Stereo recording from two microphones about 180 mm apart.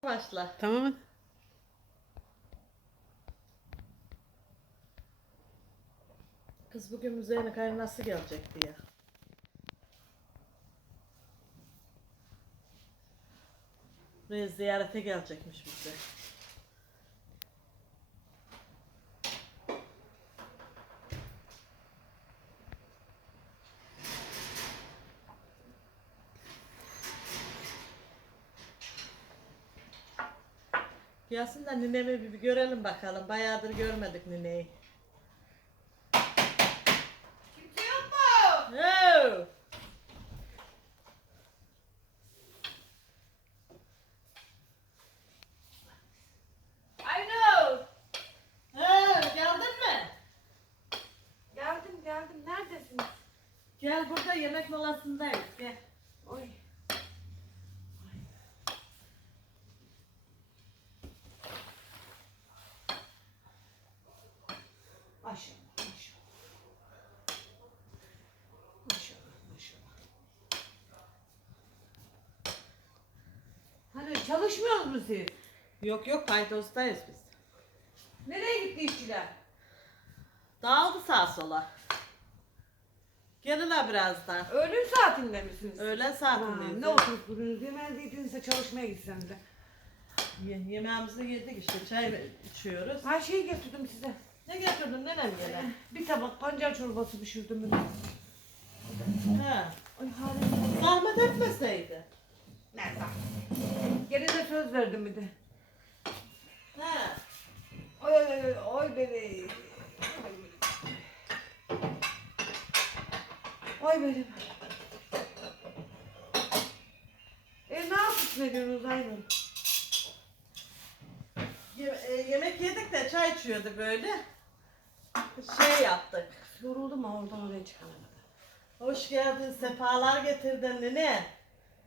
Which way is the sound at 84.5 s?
5° right (ahead or behind).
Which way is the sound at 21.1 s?
60° right (ahead or behind).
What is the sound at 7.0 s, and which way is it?
Speech, centre (ahead or behind).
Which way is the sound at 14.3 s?
Centre (ahead or behind).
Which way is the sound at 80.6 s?
20° left (ahead or behind).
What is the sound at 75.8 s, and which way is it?
Speech, 35° left (ahead or behind).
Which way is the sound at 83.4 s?
5° left (ahead or behind).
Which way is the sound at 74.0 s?
5° right (ahead or behind).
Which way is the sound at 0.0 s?
Centre (ahead or behind).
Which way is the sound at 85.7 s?
20° left (ahead or behind).